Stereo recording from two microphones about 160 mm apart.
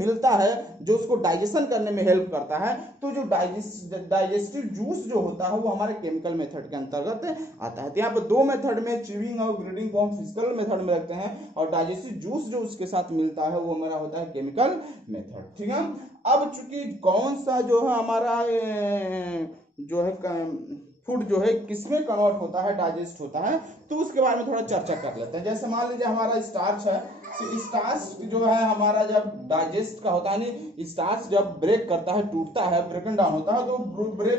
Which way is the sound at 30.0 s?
35° right (ahead or behind).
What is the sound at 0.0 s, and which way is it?
Speech, 20° right (ahead or behind).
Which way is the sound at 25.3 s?
30° right (ahead or behind).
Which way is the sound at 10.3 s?
35° right (ahead or behind).